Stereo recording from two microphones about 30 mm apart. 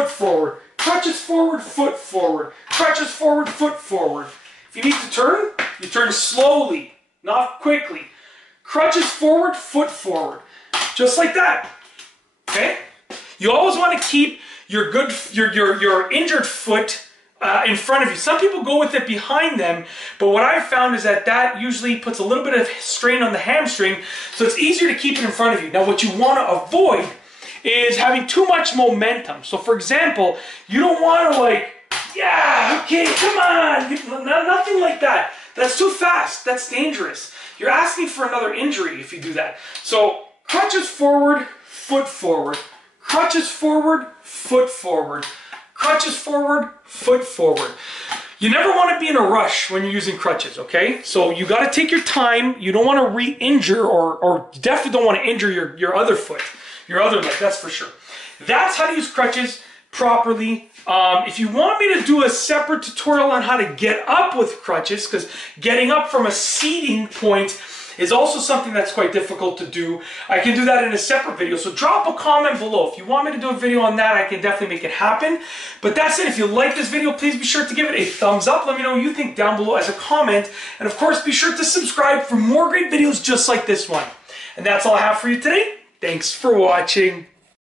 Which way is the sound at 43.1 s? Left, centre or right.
Centre.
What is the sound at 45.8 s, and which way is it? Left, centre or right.
Speech, centre.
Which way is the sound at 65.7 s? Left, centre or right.
Centre.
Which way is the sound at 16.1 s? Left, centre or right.
Centre.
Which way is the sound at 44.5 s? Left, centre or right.
Centre.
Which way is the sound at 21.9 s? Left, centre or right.
Centre.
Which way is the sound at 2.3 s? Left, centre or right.
Centre.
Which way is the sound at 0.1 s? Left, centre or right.
Centre.